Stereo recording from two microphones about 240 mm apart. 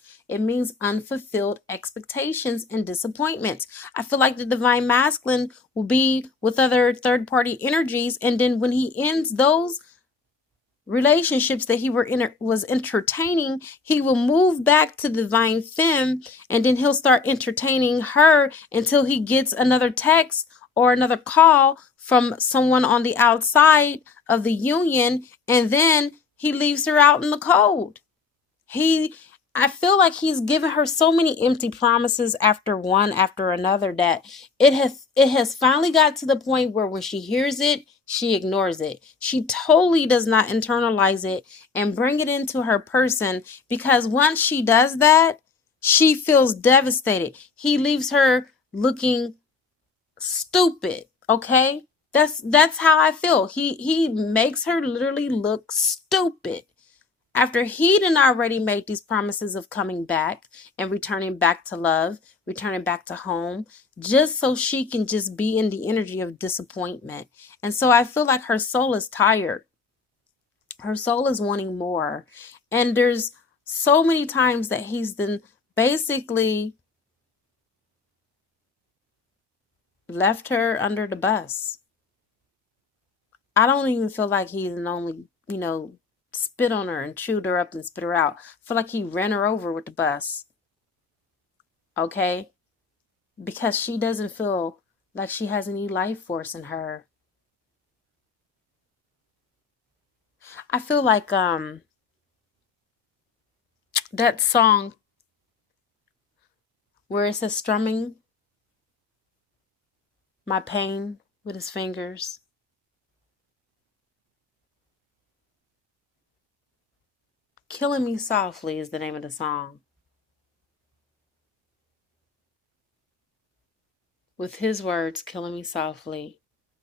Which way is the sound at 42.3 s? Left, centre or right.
Centre.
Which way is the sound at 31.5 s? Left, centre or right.
Centre.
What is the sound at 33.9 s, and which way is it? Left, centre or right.
Speech, centre.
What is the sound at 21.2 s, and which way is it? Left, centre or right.
A woman's voice, centre.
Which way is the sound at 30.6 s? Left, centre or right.
Left.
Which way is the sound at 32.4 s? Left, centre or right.
Left.